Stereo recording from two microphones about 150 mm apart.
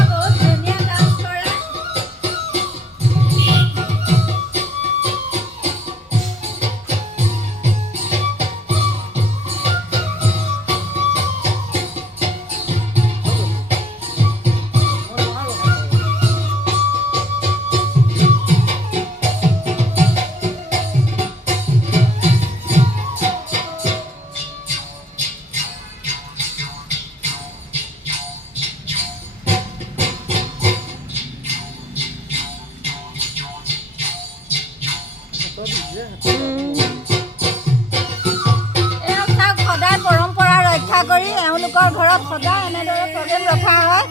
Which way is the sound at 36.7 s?
45° right (ahead or behind).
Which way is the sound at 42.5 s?
20° left (ahead or behind).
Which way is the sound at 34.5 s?
40° right (ahead or behind).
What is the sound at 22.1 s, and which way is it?
Music, 45° right (ahead or behind).